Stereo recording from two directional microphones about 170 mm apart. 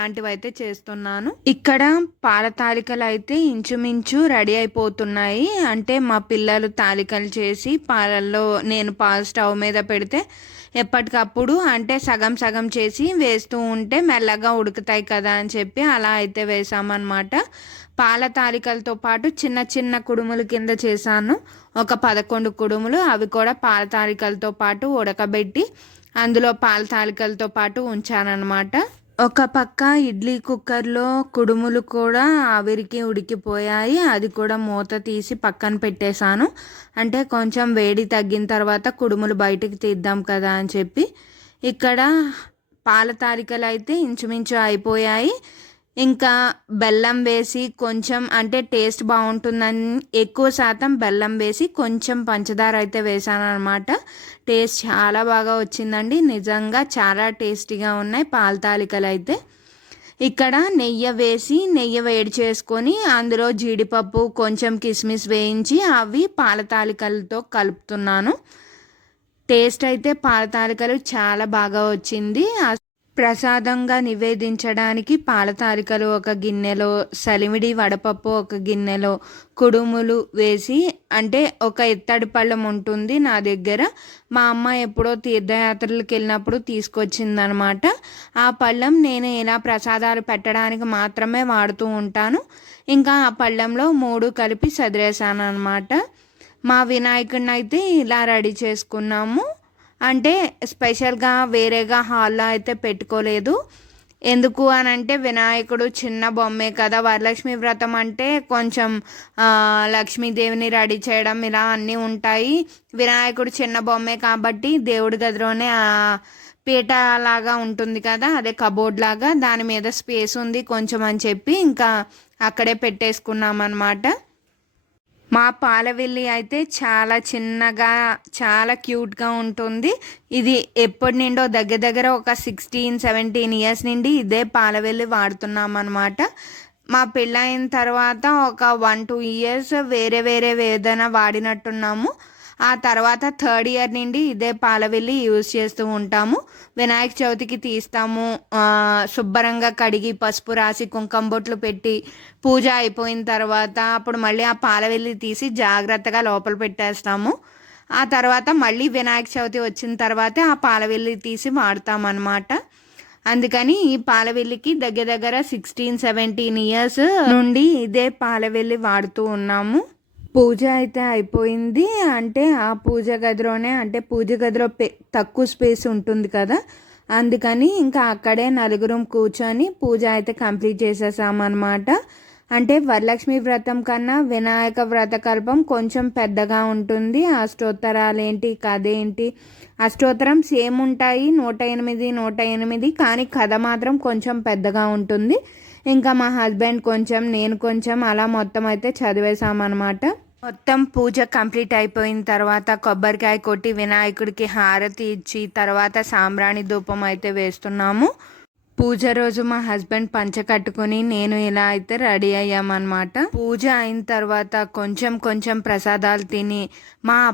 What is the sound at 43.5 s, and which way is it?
A woman's voice, 20° left (ahead or behind).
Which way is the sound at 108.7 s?
15° left (ahead or behind).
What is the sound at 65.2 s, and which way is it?
A woman's voice, 15° left (ahead or behind).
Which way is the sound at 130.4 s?
15° left (ahead or behind).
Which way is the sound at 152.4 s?
10° left (ahead or behind).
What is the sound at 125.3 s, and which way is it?
Speech, 20° left (ahead or behind).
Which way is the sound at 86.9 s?
20° left (ahead or behind).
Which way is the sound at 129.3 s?
5° left (ahead or behind).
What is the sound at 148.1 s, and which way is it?
Speech, 5° left (ahead or behind).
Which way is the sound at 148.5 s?
15° left (ahead or behind).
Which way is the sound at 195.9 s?
15° left (ahead or behind).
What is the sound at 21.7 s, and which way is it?
A woman's voice, 25° left (ahead or behind).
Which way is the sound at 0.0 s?
20° left (ahead or behind).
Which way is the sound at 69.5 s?
20° left (ahead or behind).